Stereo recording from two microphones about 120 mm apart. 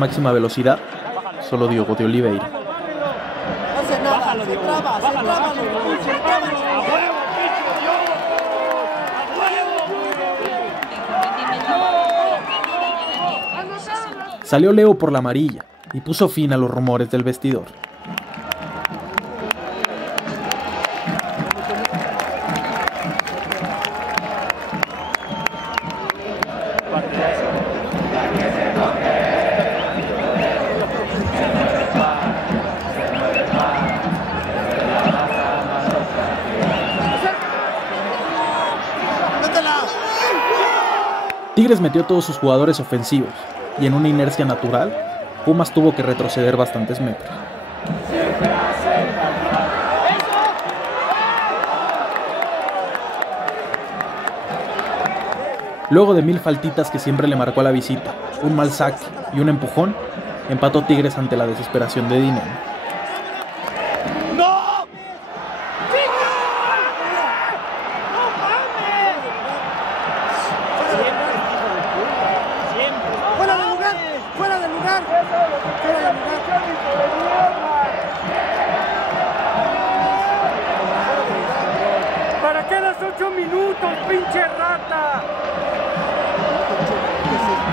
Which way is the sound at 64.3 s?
45° right (ahead or behind).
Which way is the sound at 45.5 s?
Centre (ahead or behind).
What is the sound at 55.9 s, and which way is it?
Speech, centre (ahead or behind).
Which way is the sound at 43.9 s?
Centre (ahead or behind).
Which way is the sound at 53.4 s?
45° right (ahead or behind).